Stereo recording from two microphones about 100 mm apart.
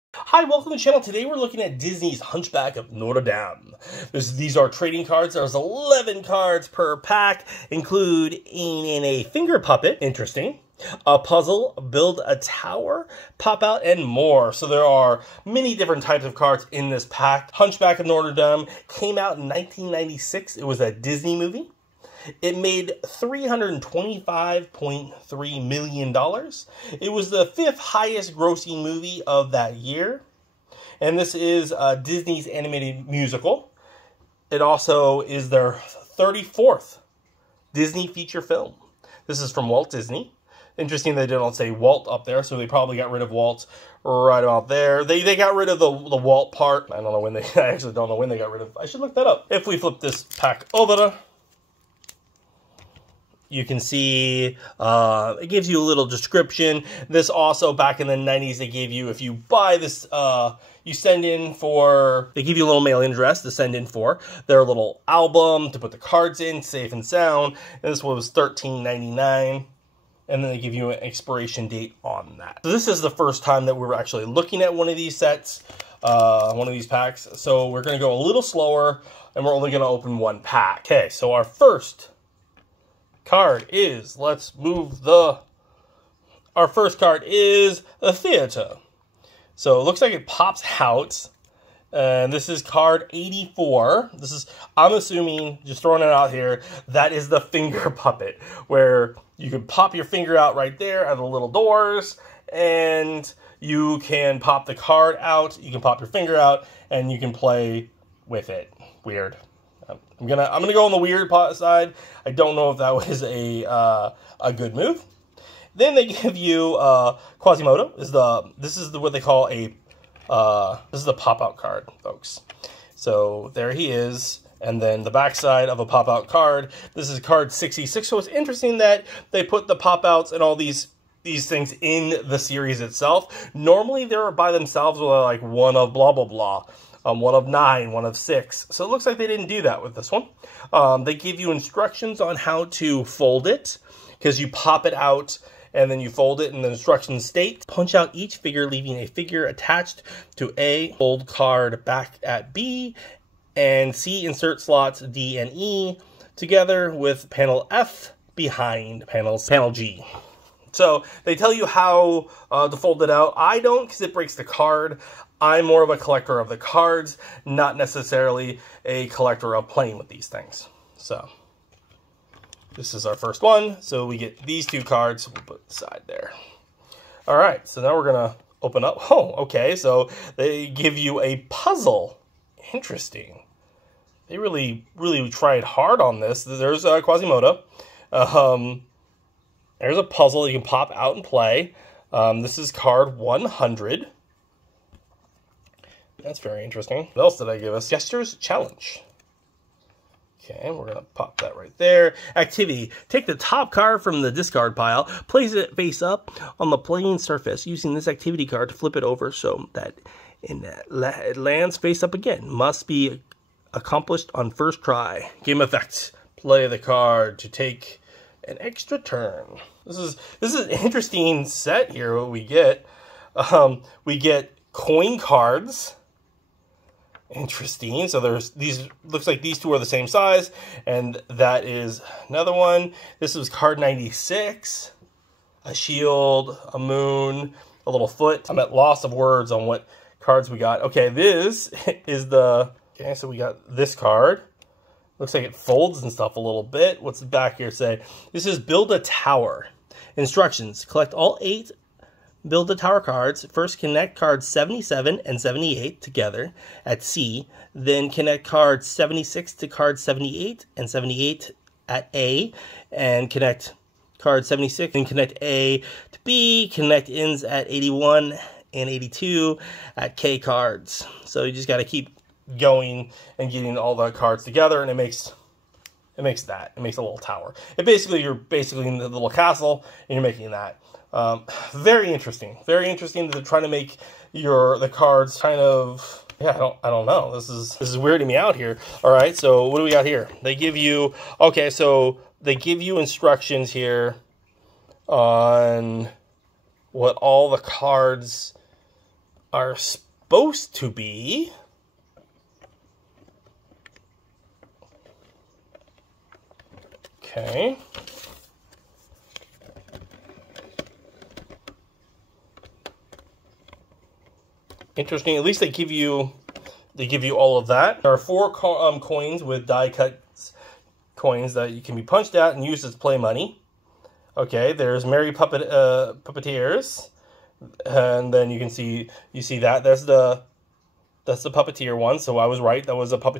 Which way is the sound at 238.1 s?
25° left (ahead or behind).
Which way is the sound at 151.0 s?
10° left (ahead or behind).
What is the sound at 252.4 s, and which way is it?
Speech, 25° left (ahead or behind).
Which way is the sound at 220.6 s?
15° left (ahead or behind).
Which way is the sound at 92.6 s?
35° left (ahead or behind).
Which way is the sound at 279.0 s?
25° left (ahead or behind).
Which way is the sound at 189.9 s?
20° left (ahead or behind).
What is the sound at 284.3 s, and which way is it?
Speech, 50° left (ahead or behind).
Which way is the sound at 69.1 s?
40° left (ahead or behind).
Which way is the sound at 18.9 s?
20° left (ahead or behind).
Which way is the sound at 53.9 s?
5° left (ahead or behind).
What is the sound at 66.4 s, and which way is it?
A man's voice, 5° right (ahead or behind).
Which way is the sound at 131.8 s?
35° left (ahead or behind).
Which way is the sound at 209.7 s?
30° left (ahead or behind).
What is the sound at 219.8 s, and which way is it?
Speech, 50° left (ahead or behind).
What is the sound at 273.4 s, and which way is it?
Speech, 35° left (ahead or behind).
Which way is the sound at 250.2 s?
25° left (ahead or behind).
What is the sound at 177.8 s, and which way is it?
Speech, 20° left (ahead or behind).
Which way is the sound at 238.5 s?
50° left (ahead or behind).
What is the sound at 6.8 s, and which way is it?
Speech, 20° left (ahead or behind).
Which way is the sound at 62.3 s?
30° left (ahead or behind).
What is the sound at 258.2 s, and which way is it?
Speech, 25° left (ahead or behind).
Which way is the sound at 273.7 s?
20° left (ahead or behind).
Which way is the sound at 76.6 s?
60° left (ahead or behind).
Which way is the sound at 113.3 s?
65° left (ahead or behind).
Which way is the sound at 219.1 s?
15° left (ahead or behind).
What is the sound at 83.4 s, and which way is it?
Speech, 15° left (ahead or behind).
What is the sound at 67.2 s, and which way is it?
A man's voice, 5° right (ahead or behind).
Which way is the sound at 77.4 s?
80° left.